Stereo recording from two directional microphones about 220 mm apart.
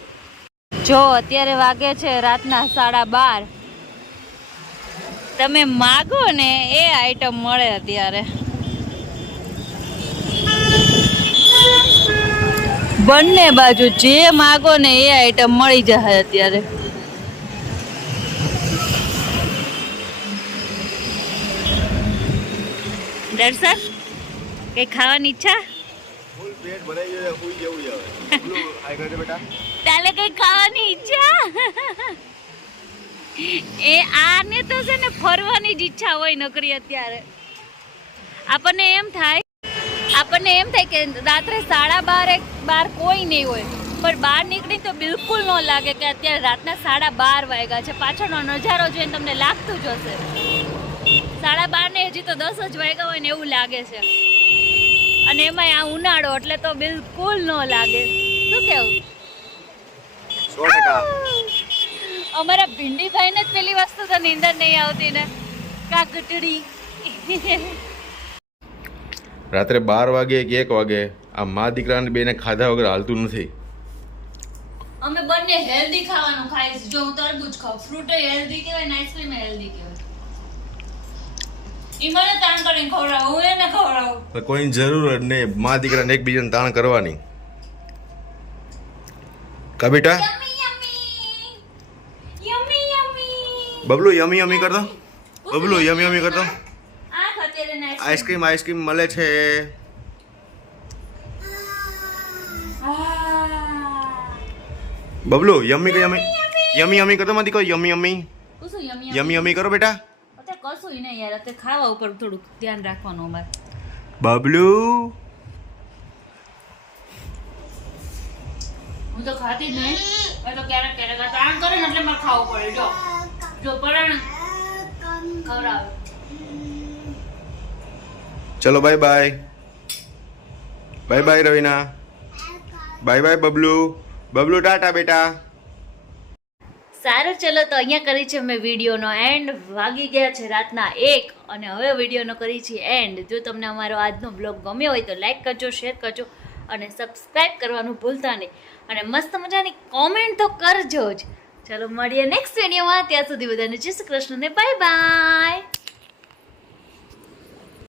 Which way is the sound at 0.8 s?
5° right (ahead or behind).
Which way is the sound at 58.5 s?
20° right (ahead or behind).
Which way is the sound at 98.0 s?
Centre (ahead or behind).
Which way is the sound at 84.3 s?
5° right (ahead or behind).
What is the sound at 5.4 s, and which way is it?
Speech, 5° right (ahead or behind).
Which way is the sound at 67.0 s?
20° right (ahead or behind).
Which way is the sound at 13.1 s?
10° right (ahead or behind).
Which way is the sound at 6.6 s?
30° right (ahead or behind).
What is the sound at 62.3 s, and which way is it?
Speech, 25° right (ahead or behind).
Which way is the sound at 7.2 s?
5° right (ahead or behind).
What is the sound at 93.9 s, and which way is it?
A man's voice, 10° right (ahead or behind).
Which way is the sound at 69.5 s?
5° left (ahead or behind).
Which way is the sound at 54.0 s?
20° right (ahead or behind).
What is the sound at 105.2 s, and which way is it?
A man's voice, 10° right (ahead or behind).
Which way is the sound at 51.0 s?
20° right (ahead or behind).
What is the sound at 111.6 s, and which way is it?
Speech, 45° left (ahead or behind).